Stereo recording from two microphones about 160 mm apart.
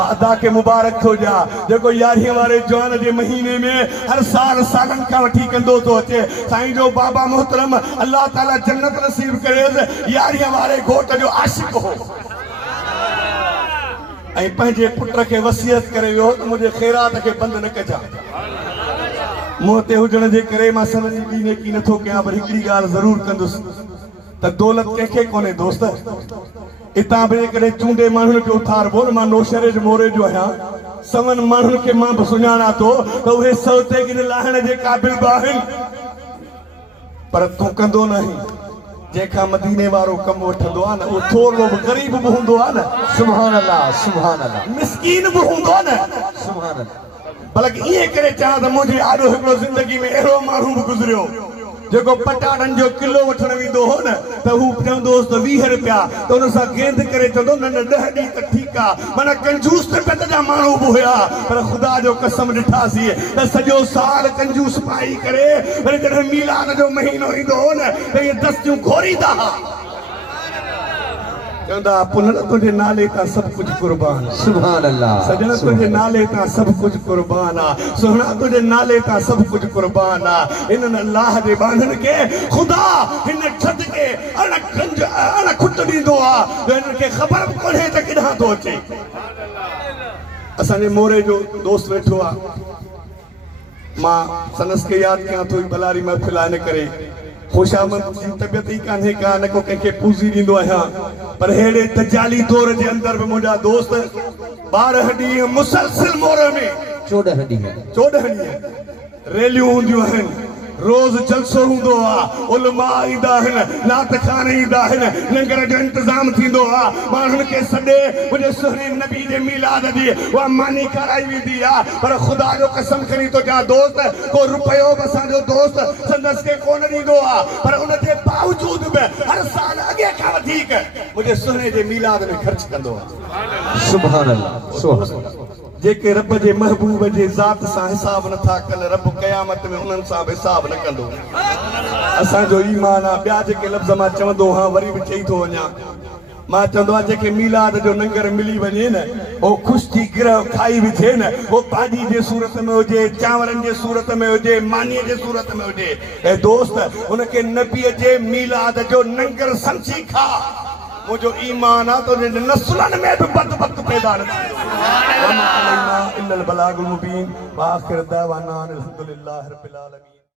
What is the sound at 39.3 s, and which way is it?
A man's voice, 30° right (ahead or behind).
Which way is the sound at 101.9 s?
30° right (ahead or behind).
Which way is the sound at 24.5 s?
30° right (ahead or behind).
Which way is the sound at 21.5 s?
30° right (ahead or behind).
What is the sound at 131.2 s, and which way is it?
A man's voice, 40° right (ahead or behind).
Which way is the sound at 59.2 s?
25° right (ahead or behind).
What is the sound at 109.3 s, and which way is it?
A man's voice, 30° right (ahead or behind).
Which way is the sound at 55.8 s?
20° right (ahead or behind).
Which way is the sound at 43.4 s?
25° right (ahead or behind).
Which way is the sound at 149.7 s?
20° right (ahead or behind).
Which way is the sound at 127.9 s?
35° right (ahead or behind).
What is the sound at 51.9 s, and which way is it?
A man's voice, 25° right (ahead or behind).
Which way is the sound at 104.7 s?
30° right (ahead or behind).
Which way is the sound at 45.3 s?
25° right (ahead or behind).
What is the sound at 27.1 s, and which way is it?
A man's voice, 30° right (ahead or behind).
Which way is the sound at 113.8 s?
30° right (ahead or behind).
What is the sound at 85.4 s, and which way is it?
A man's voice, 30° right (ahead or behind).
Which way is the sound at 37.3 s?
30° right (ahead or behind).